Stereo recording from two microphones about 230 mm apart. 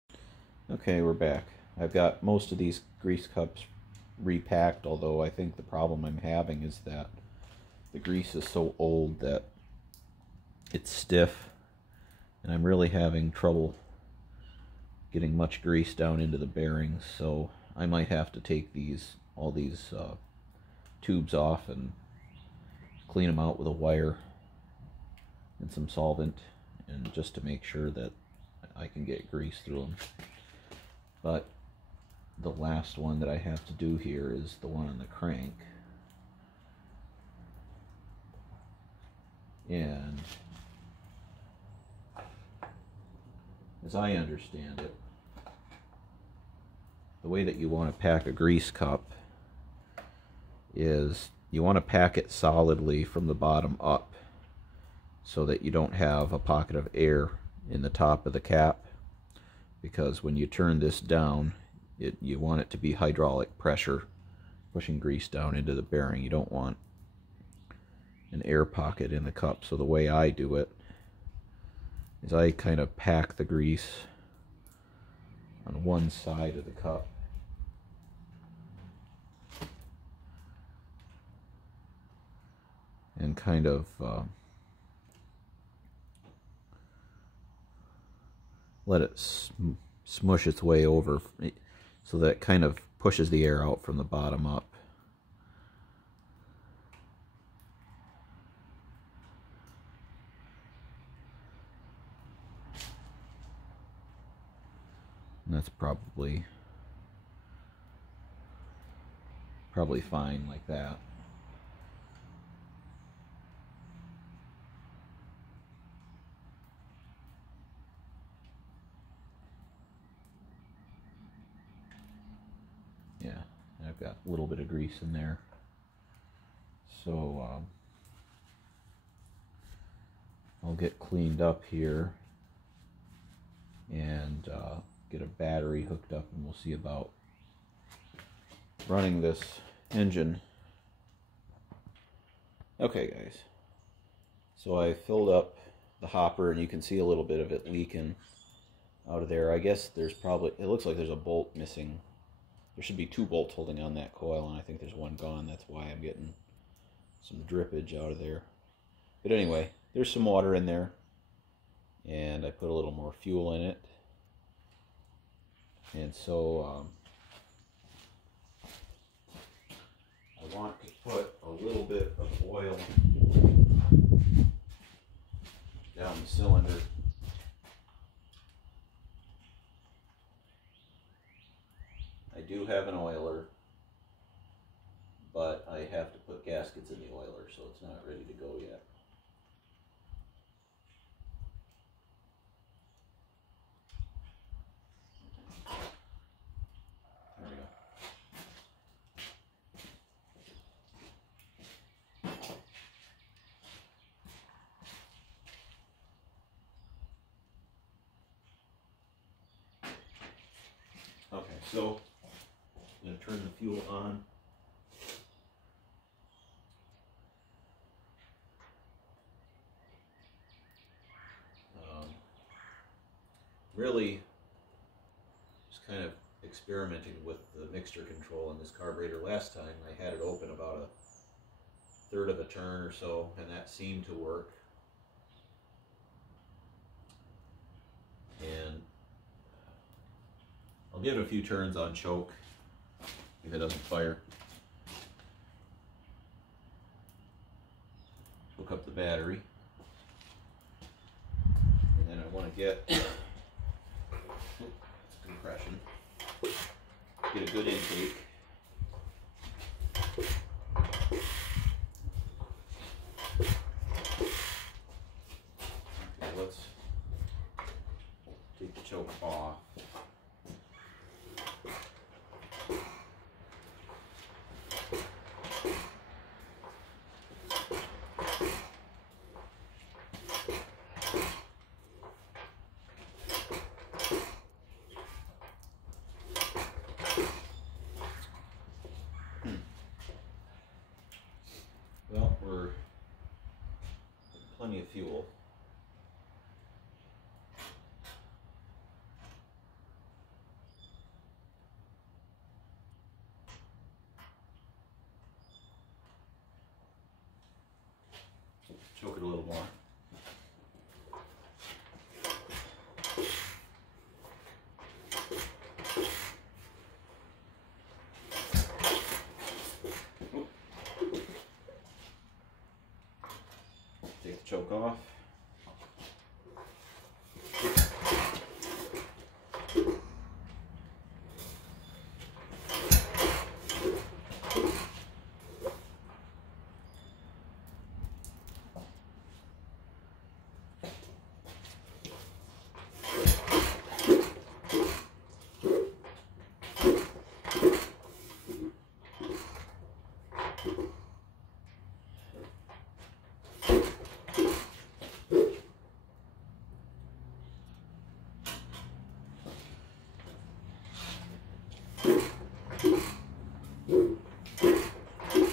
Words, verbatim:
Okay, we're back. I've got most of these grease cups repacked, although I think the problem I'm having is that the grease is so old that it's stiff, and I'm really having trouble getting much grease down into the bearings, so I might have to take these all these uh, tubes off and clean them out with a wire and some solvent, and just to make sure that I can get grease through them. But the last one that I have to do here is the one on the crank, and as I understand it, the way that you want to pack a grease cup is you want to pack it solidly from the bottom up so that you don't have a pocket of air in the top of the cap, because when you turn this down, it, you want it to be hydraulic pressure pushing grease down into the bearing. You don't want an air pocket in the cup. So the way I do it is I kind of pack the grease on one side of the cup, and kind of uh, let it sm smush its way over, so that it kind of pushes the air out from the bottom up. And that's probably probably fine like that. Yeah, I've got a little bit of grease in there. So um, I'll get cleaned up here and uh, get a battery hooked up, and we'll see about running this engine. Okay guys, so I filled up the hopper, and you can see a little bit of it leaking out of there. I guess there's probably, it looks like there's a bolt missing. There should be two bolts holding on that coil, and I think there's one gone. That's why I'm getting some drippage out of there. But anyway, there's some water in there, and I put a little more fuel in it. And so um, I want to put a little bit of oil down the cylinder. I do have an oiler, but I have to put gaskets in the oiler, so it's not ready to go yet. There we go. Okay, so I'm going to turn the fuel on. Um, really just kind of experimenting with the mixture control in this carburetor. Last time I had it open about a third of a turn or so, and that seemed to work. And I'll give it a few turns on choke if it doesn't fire. Hook up the battery. And then I want to get compression. Get a good intake. Okay, let's take the choke off. Plenty of fuel. Choke it a little more. Choke off.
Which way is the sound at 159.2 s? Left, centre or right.
Centre.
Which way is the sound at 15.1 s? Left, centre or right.
Centre.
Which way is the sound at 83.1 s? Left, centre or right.
Centre.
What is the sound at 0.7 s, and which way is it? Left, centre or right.
Speech, centre.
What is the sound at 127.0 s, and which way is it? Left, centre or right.
Speech, centre.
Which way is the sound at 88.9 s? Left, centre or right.
Centre.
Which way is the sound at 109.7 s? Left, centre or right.
Centre.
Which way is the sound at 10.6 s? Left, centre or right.
Centre.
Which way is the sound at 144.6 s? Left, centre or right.
Centre.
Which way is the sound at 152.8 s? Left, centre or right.
Centre.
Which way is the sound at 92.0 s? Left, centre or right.
Centre.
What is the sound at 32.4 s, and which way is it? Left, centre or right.
Speech, centre.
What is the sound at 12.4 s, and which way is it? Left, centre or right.
Speech, centre.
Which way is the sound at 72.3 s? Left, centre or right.
Centre.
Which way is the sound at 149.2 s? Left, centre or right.
Centre.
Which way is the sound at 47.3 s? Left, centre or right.
Centre.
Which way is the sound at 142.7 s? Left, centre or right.
Centre.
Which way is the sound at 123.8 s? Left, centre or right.
Centre.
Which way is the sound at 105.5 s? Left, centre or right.
Centre.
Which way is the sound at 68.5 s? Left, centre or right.
Centre.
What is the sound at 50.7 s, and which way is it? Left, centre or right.
Speech, centre.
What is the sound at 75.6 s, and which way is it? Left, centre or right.
Speech, centre.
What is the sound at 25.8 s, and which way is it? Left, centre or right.
Speech, centre.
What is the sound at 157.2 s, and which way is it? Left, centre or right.
Speech, centre.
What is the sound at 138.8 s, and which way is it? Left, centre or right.
Speech, centre.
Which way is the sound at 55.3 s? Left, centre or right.
Centre.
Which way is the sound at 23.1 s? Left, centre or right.
Centre.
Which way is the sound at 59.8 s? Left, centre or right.
Centre.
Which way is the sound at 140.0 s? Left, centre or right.
Centre.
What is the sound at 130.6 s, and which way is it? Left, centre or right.
Speech, centre.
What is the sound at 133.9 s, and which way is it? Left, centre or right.
Speech, centre.